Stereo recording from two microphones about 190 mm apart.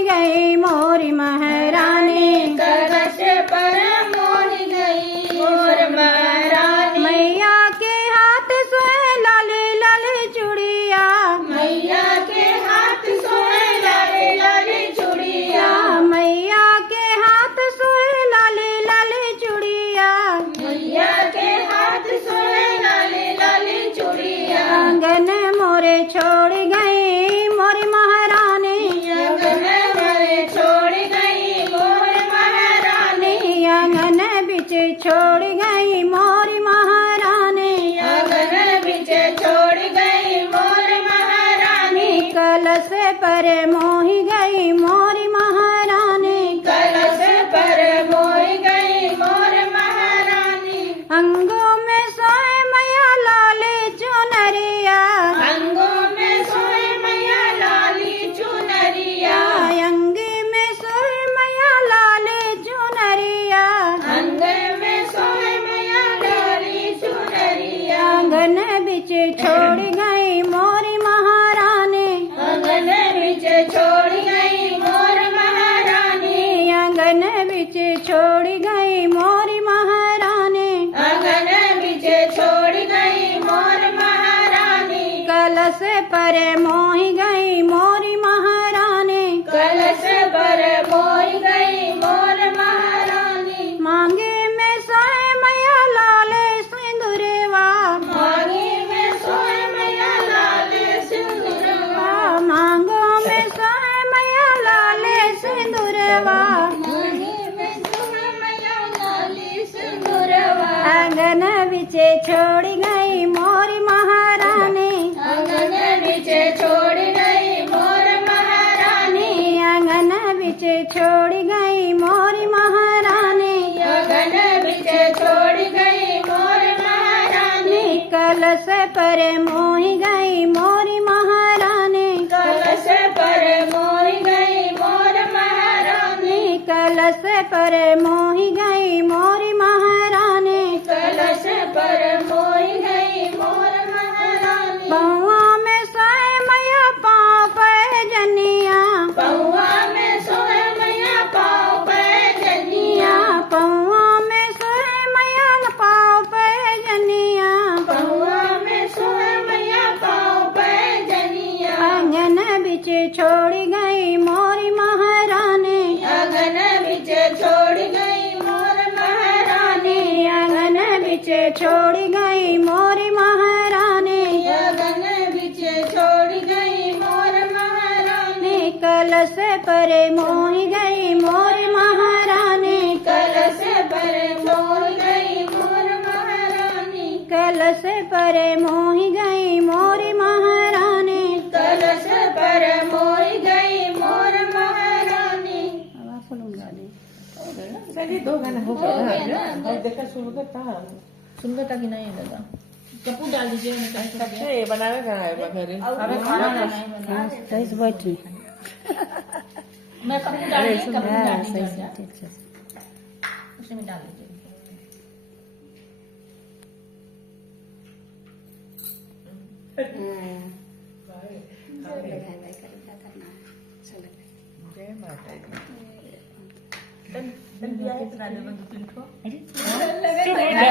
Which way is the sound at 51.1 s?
5° right (ahead or behind).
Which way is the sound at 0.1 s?
10° right (ahead or behind).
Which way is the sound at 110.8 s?
10° right (ahead or behind).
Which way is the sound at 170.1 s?
10° right (ahead or behind).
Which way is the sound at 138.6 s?
10° right (ahead or behind).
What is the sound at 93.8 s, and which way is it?
Female singing, 5° right (ahead or behind).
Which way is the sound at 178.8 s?
10° right (ahead or behind).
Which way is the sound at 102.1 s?
10° right (ahead or behind).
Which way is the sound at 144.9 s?
10° right (ahead or behind).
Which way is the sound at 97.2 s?
10° right (ahead or behind).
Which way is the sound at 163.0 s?
10° right (ahead or behind).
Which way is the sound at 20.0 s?
5° right (ahead or behind).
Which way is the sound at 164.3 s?
10° right (ahead or behind).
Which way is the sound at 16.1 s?
10° right (ahead or behind).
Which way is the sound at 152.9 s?
10° right (ahead or behind).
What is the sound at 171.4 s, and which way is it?
Music, 10° right (ahead or behind).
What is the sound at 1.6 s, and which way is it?
Child singing, 10° right (ahead or behind).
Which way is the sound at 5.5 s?
45° right (ahead or behind).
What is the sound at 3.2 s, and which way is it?
Child singing, 45° right (ahead or behind).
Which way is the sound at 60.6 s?
5° right (ahead or behind).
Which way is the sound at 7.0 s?
10° right (ahead or behind).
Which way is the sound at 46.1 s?
10° right (ahead or behind).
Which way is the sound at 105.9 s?
10° right (ahead or behind).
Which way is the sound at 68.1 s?
10° right (ahead or behind).